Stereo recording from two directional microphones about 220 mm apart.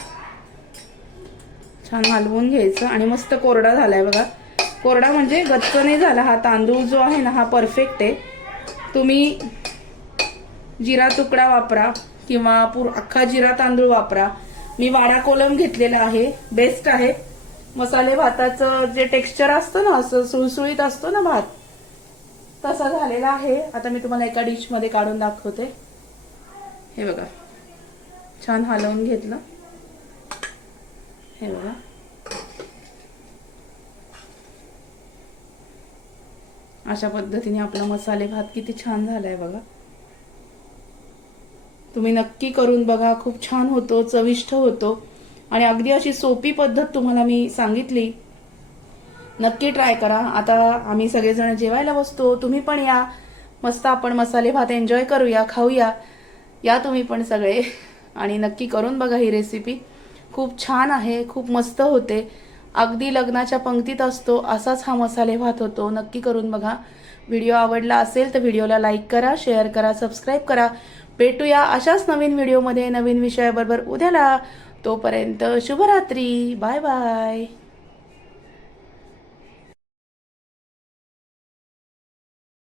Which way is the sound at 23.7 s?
15° left (ahead or behind).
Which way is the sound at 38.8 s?
40° left (ahead or behind).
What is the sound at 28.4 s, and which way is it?
A woman's voice, 50° left (ahead or behind).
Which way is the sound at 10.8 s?
45° left (ahead or behind).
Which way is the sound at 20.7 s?
15° left (ahead or behind).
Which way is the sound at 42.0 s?
30° left (ahead or behind).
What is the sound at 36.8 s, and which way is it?
A woman's voice, 50° left (ahead or behind).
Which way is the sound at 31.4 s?
50° left (ahead or behind).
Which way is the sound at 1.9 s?
45° left (ahead or behind).